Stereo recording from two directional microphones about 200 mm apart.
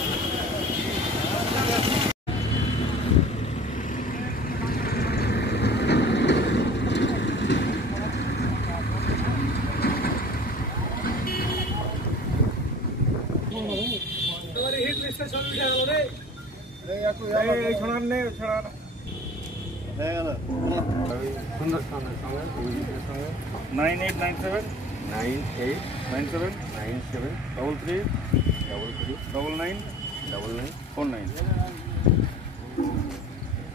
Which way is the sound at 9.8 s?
50° left (ahead or behind).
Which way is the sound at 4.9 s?
50° left (ahead or behind).